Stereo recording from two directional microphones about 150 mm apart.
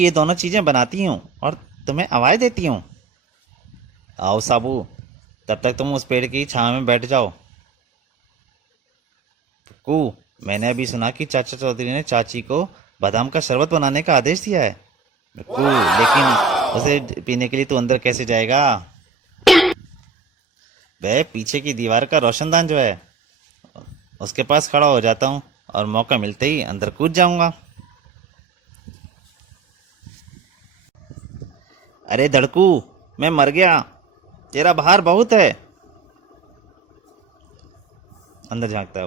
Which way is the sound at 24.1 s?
60° right (ahead or behind).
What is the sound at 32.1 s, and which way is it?
A man's voice, 55° right (ahead or behind).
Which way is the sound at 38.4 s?
50° right (ahead or behind).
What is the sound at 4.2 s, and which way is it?
Speech, 50° right (ahead or behind).